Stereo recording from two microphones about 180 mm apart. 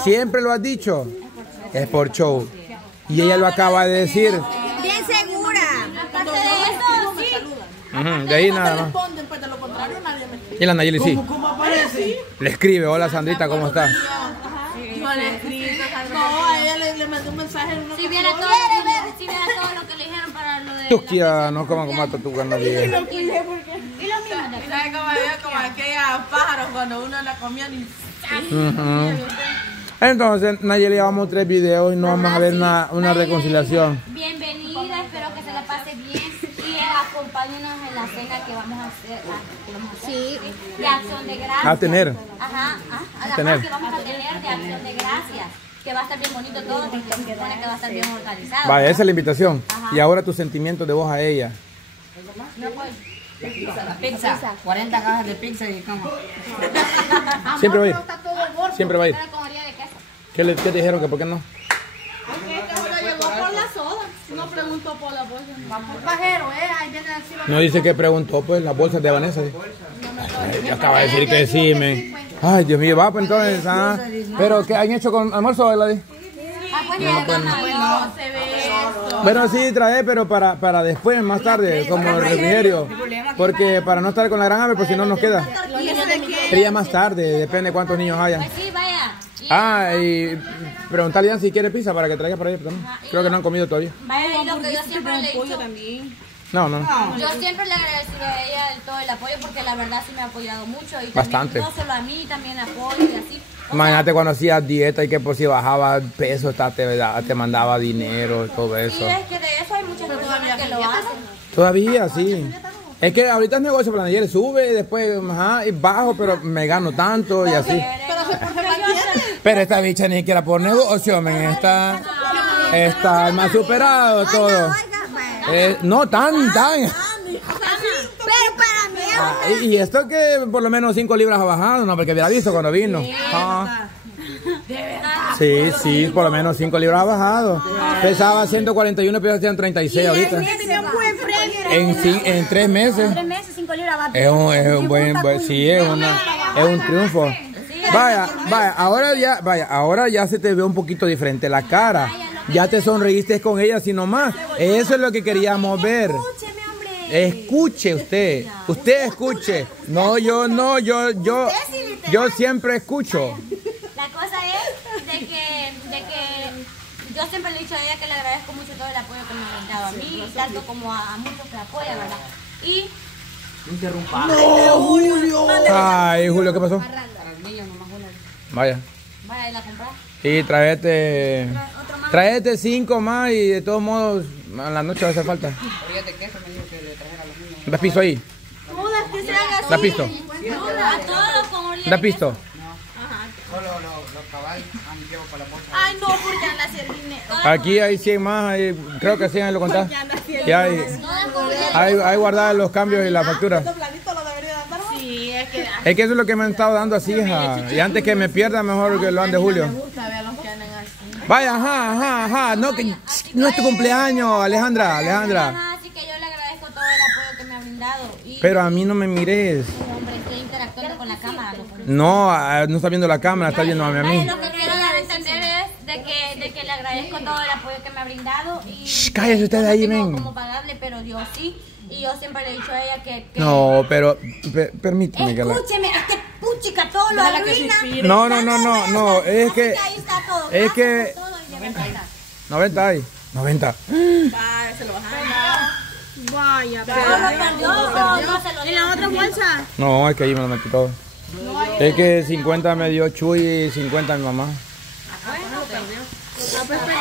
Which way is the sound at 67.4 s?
30° left (ahead or behind).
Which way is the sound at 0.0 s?
15° left (ahead or behind).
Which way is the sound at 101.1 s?
20° left (ahead or behind).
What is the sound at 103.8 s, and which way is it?
A man's voice, 15° left (ahead or behind).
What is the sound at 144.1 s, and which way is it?
Speech, 50° right (ahead or behind).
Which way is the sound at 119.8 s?
40° right (ahead or behind).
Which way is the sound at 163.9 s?
15° right (ahead or behind).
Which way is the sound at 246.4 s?
90° left.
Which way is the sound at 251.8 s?
25° left (ahead or behind).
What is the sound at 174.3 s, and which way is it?
Speech, 70° left (ahead or behind).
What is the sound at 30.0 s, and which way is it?
A man's voice, 15° left (ahead or behind).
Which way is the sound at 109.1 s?
20° right (ahead or behind).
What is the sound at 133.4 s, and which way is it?
Speech, 5° right (ahead or behind).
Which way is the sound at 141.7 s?
40° right (ahead or behind).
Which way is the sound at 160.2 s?
10° right (ahead or behind).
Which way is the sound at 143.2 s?
5° left (ahead or behind).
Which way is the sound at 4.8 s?
70° right (ahead or behind).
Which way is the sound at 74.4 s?
15° right (ahead or behind).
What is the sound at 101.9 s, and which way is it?
A woman's voice, 10° right (ahead or behind).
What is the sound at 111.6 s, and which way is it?
A man's voice, 25° left (ahead or behind).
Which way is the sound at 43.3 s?
20° left (ahead or behind).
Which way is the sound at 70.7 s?
30° left (ahead or behind).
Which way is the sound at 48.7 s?
15° left (ahead or behind).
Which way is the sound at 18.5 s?
5° right (ahead or behind).